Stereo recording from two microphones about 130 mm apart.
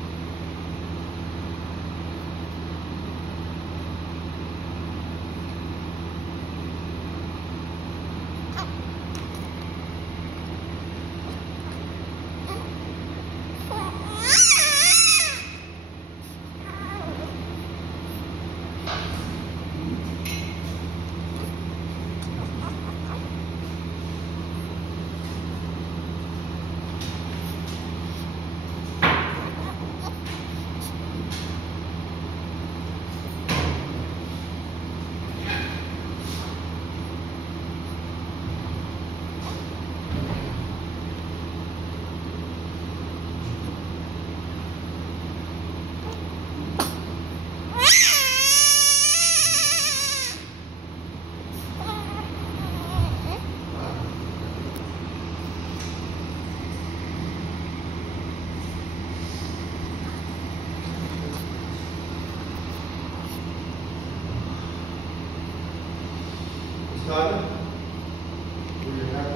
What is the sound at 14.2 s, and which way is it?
Baby cry, 25° right (ahead or behind).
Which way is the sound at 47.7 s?
25° right (ahead or behind).